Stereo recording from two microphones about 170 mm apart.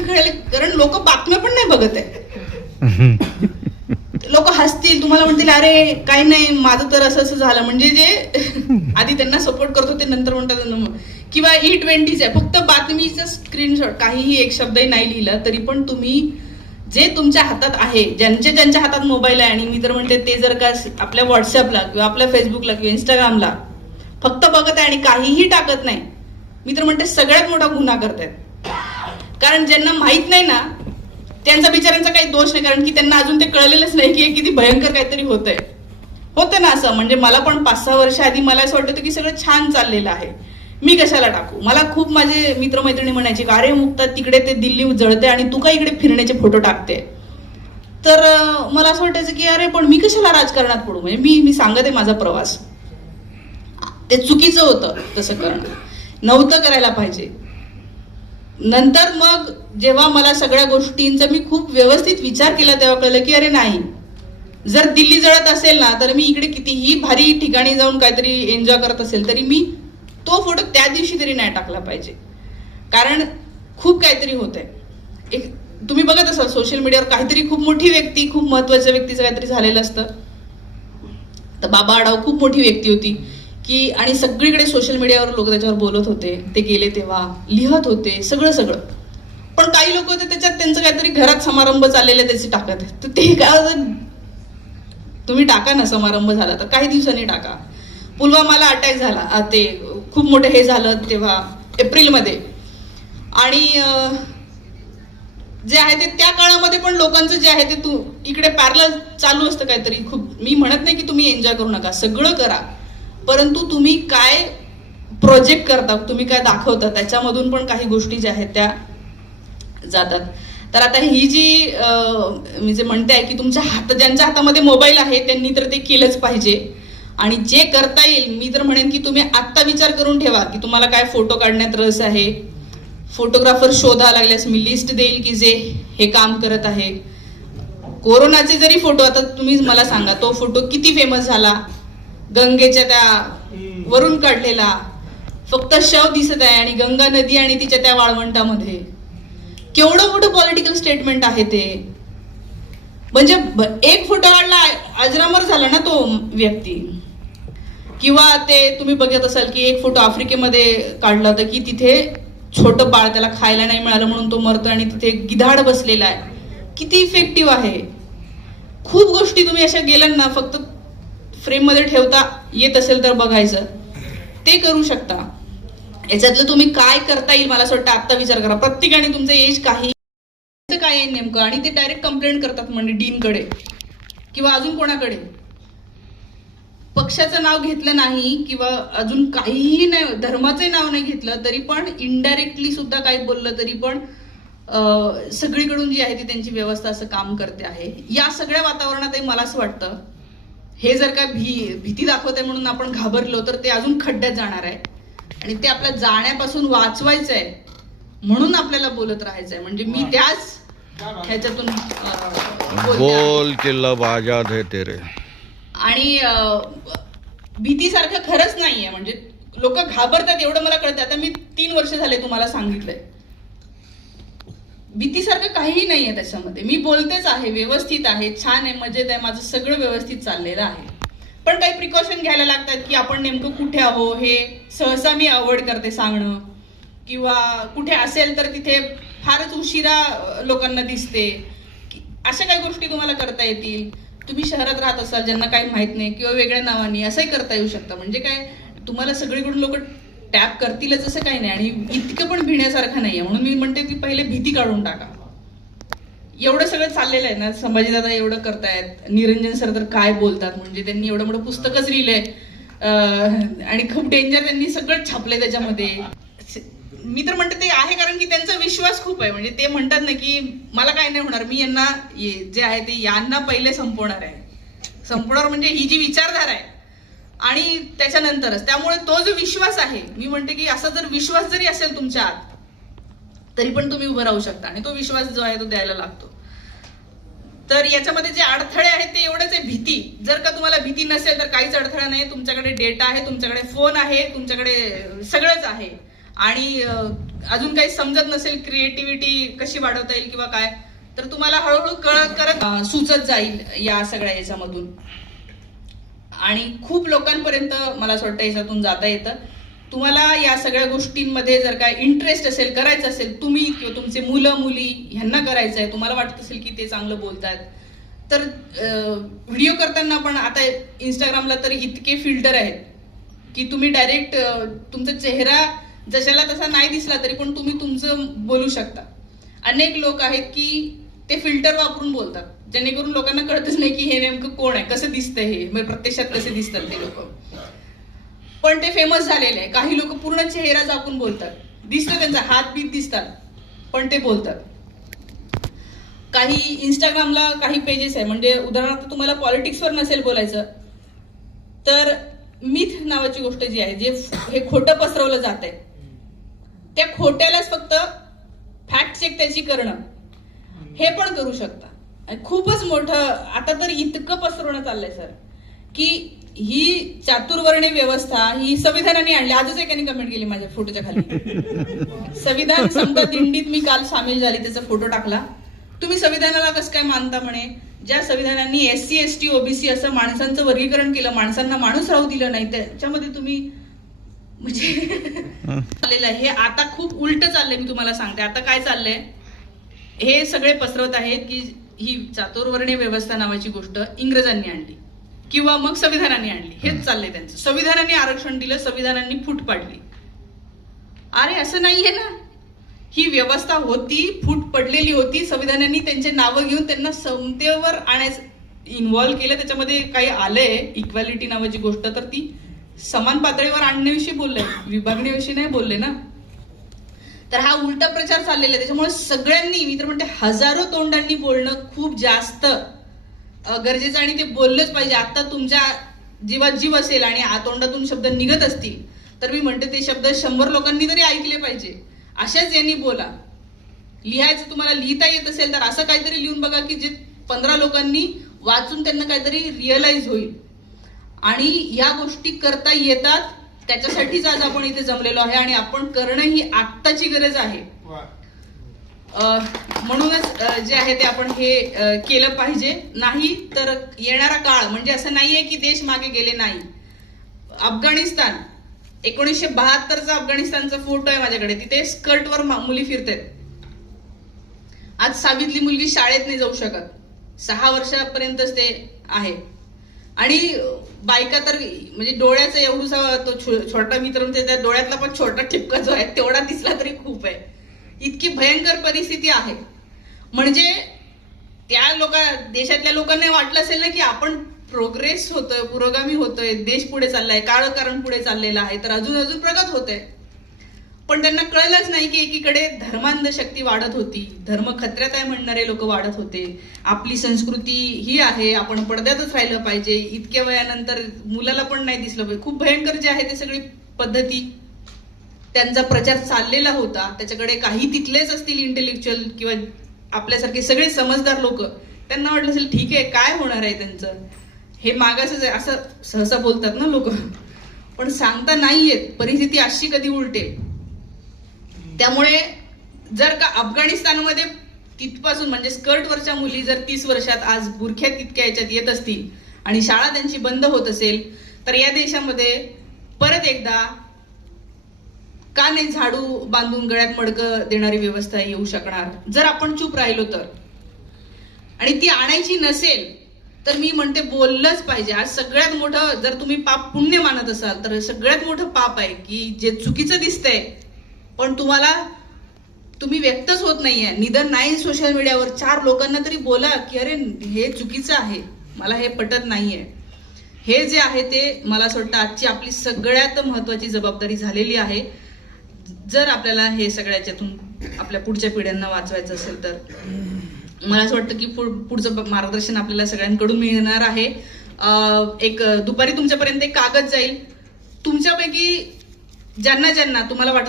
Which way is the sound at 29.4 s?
45° left (ahead or behind).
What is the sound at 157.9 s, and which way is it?
A woman's voice, 45° left (ahead or behind).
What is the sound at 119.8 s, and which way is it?
A woman's voice, 40° left (ahead or behind).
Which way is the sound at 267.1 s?
90° left.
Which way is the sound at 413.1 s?
50° left (ahead or behind).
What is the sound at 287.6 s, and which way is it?
A woman's voice, 90° left.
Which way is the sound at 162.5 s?
45° left (ahead or behind).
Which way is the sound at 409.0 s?
55° left (ahead or behind).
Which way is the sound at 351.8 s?
35° left (ahead or behind).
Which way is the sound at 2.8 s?
Centre (ahead or behind).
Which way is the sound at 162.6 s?
45° left (ahead or behind).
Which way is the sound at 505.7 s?
80° left.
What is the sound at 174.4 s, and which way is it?
A woman's voice, 45° left (ahead or behind).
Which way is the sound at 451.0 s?
70° left (ahead or behind).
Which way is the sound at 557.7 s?
75° left (ahead or behind).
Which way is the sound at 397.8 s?
65° left (ahead or behind).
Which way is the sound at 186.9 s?
55° left (ahead or behind).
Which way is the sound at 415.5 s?
55° left (ahead or behind).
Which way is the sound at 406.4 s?
50° left (ahead or behind).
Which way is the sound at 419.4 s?
75° left (ahead or behind).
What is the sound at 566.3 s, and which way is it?
A woman's voice, 80° left.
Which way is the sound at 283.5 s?
90° left.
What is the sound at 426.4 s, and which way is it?
A woman's voice, 75° left (ahead or behind).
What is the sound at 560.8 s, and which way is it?
A woman's voice, 90° left.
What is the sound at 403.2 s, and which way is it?
A woman's voice, 65° left (ahead or behind).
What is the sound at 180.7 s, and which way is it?
A woman's voice, 55° left (ahead or behind).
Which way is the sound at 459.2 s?
70° left (ahead or behind).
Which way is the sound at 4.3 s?
50° left (ahead or behind).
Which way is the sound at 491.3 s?
75° left (ahead or behind).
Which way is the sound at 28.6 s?
Centre (ahead or behind).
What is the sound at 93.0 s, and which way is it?
A woman's voice, 45° left (ahead or behind).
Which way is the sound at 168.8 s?
45° left (ahead or behind).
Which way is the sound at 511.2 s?
75° left (ahead or behind).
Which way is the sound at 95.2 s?
45° left (ahead or behind).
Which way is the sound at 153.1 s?
45° left (ahead or behind).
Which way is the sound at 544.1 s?
70° left (ahead or behind).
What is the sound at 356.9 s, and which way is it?
A woman's voice, 35° left (ahead or behind).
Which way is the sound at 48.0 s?
45° left (ahead or behind).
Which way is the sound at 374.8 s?
65° left (ahead or behind).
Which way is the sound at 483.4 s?
80° left.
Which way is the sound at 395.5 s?
70° left (ahead or behind).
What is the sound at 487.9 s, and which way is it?
A woman's voice, 75° left (ahead or behind).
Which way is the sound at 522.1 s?
70° left (ahead or behind).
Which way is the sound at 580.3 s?
55° left (ahead or behind).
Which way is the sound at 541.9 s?
65° left (ahead or behind).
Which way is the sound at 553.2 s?
80° left.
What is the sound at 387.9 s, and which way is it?
A woman's voice, 70° left (ahead or behind).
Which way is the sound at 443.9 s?
85° left.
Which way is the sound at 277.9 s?
90° left.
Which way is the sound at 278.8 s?
90° left.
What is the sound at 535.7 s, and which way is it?
A woman's voice, 70° left (ahead or behind).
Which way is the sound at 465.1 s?
75° left (ahead or behind).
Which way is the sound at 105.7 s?
40° left (ahead or behind).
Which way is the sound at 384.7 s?
65° left (ahead or behind).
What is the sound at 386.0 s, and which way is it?
A woman's voice, 90° left.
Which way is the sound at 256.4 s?
70° left (ahead or behind).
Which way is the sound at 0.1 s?
45° left (ahead or behind).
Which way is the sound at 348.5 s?
35° left (ahead or behind).